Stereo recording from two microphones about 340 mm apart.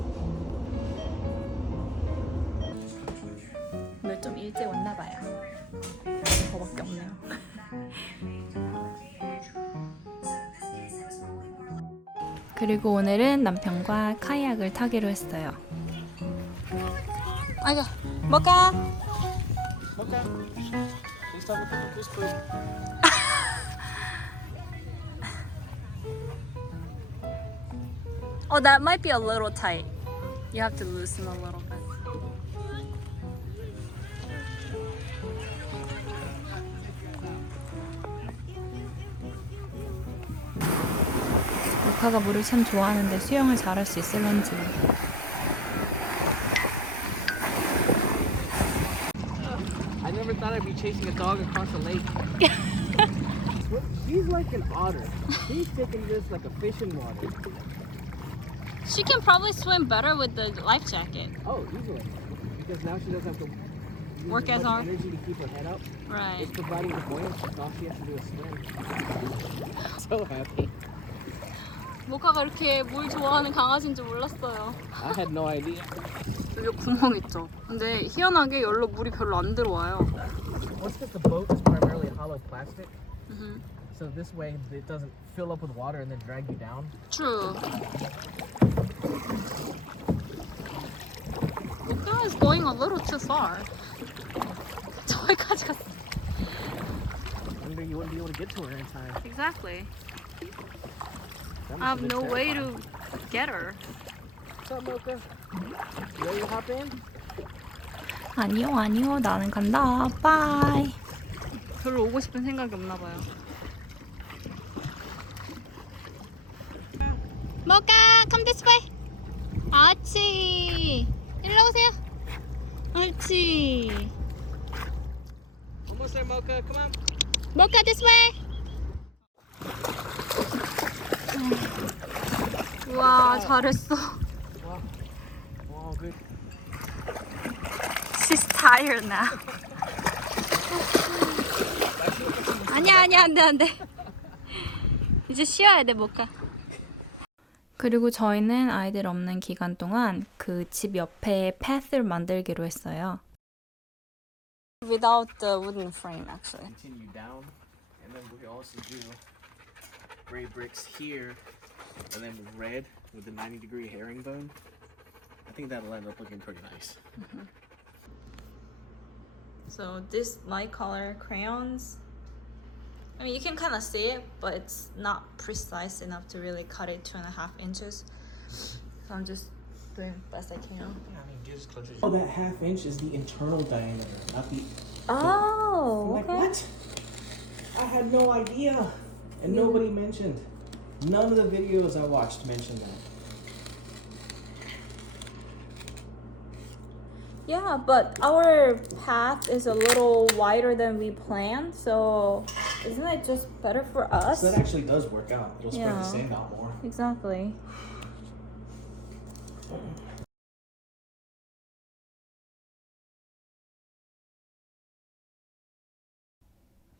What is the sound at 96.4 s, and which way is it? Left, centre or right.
Boat, centre.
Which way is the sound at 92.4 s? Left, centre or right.
Centre.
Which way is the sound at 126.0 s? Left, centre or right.
Centre.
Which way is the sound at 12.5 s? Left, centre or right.
Centre.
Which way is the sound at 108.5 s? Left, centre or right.
Centre.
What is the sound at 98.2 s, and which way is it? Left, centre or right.
Speech, centre.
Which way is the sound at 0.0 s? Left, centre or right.
Centre.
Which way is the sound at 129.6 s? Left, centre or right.
Centre.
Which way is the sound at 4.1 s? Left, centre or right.
Centre.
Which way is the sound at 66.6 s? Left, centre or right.
Centre.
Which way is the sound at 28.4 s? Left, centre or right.
Centre.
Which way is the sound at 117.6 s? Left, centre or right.
Centre.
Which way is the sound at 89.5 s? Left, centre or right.
Right.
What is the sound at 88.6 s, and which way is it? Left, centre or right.
Rowboat, centre.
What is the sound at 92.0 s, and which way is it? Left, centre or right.
Rowboat, centre.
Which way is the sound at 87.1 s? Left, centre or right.
Centre.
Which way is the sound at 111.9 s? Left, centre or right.
Centre.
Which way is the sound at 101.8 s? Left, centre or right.
Centre.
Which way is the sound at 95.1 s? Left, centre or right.
Centre.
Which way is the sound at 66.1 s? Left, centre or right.
Centre.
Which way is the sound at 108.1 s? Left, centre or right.
Centre.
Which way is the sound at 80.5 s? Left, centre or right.
Centre.